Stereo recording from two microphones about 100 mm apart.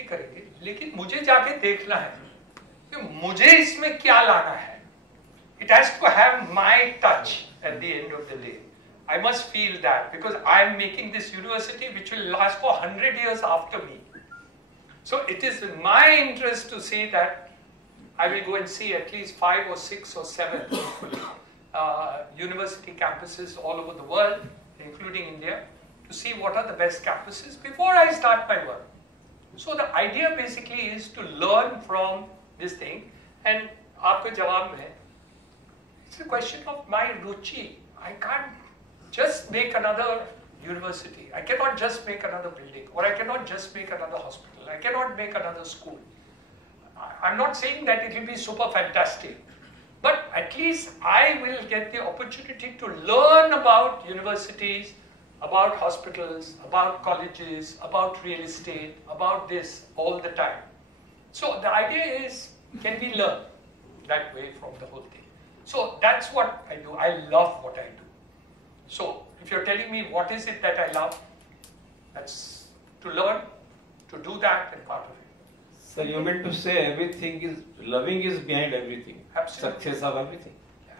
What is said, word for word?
करेंगे, लेकिन मुझे जाके देखना है कि मुझे इसमें क्या लाना है. It has to have my touch at the end of the day. I must feel that because I am making this university which will last for one hundred years after me. So it is in my interest to say that I will go and see at least five or six or seven uh, university campuses all over the world, including India, to see what are the best campuses before I start my work. So the idea basically is to learn from this thing. And आपको जवाब में it's a question of my ruchi. I can't just make another university. I cannot just make another building, or I cannot just make another hospital. I cannot make another school. I'm not saying that it will be super fantastic, but at least I will get the opportunity to learn about universities, about hospitals, about colleges, about real estate, about this all the time. So the idea is, can we learn that way from the whole thing? So that's what I do. I love what I do. So if you're telling me what is it that I love, that's to learn, to do that and part of it. So you meant to say everything is, loving is behind everything. Absolutely. Success of everything.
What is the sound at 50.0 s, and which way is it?
A man's voice, 40° right (ahead or behind).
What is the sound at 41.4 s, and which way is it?
A man's voice, 40° right (ahead or behind).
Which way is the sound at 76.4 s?
35° right (ahead or behind).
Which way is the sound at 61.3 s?
35° right (ahead or behind).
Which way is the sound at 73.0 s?
40° right (ahead or behind).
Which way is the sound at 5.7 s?
35° right (ahead or behind).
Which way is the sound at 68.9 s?
40° right (ahead or behind).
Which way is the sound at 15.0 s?
35° right (ahead or behind).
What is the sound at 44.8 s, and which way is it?
A man's voice, 40° right (ahead or behind).